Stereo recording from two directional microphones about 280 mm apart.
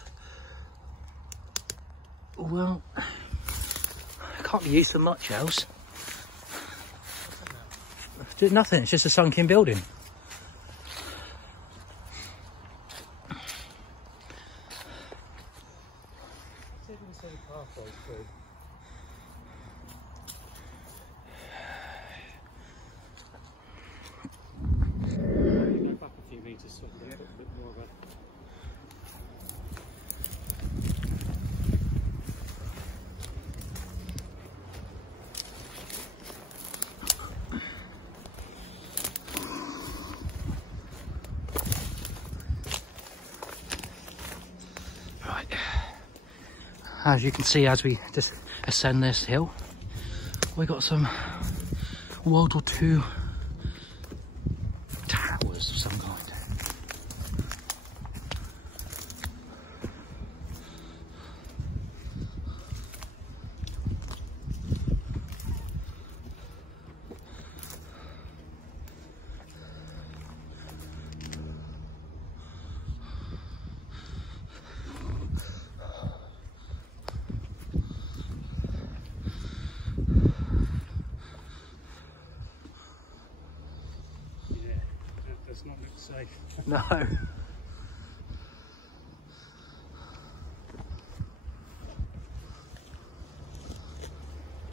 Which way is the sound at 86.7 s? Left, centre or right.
Centre.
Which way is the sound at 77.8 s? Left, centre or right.
Centre.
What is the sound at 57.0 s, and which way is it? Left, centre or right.
Horse, centre.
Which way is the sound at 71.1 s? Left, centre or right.
Left.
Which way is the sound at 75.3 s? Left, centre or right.
Centre.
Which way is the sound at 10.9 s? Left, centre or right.
Centre.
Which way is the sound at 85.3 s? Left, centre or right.
Left.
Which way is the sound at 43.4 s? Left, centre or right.
Centre.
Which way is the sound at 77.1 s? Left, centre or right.
Centre.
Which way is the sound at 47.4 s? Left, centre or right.
Centre.